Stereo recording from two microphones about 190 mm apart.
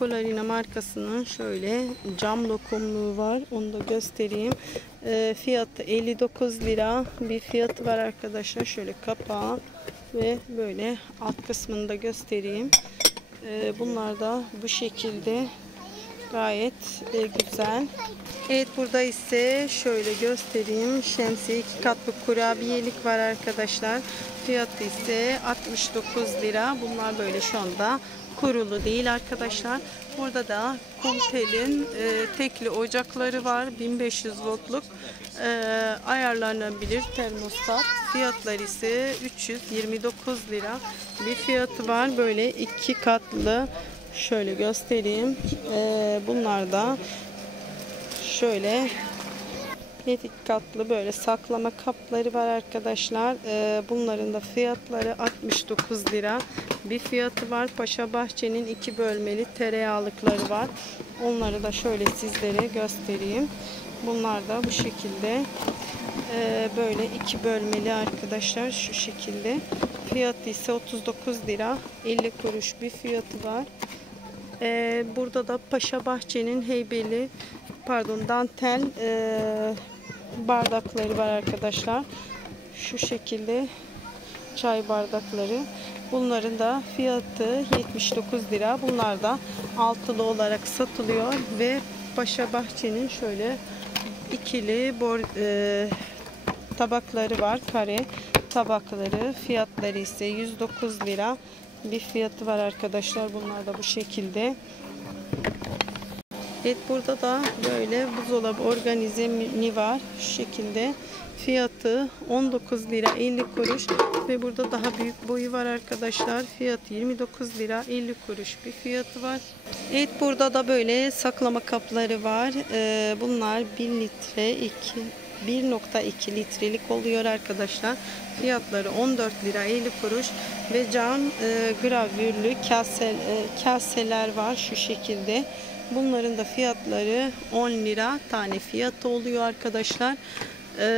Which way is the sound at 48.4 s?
Centre (ahead or behind).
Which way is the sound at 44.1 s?
15° left (ahead or behind).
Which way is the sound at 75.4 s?
5° right (ahead or behind).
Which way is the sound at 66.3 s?
Centre (ahead or behind).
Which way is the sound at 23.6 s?
5° left (ahead or behind).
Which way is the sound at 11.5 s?
5° left (ahead or behind).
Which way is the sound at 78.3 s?
20° left (ahead or behind).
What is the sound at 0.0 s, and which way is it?
Speech, centre (ahead or behind).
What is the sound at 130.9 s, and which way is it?
Speech, 5° left (ahead or behind).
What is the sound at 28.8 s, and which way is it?
Speech, centre (ahead or behind).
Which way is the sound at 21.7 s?
10° left (ahead or behind).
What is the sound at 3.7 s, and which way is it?
A woman's voice, 20° left (ahead or behind).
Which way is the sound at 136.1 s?
15° right (ahead or behind).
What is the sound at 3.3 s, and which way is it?
Speech, 35° left (ahead or behind).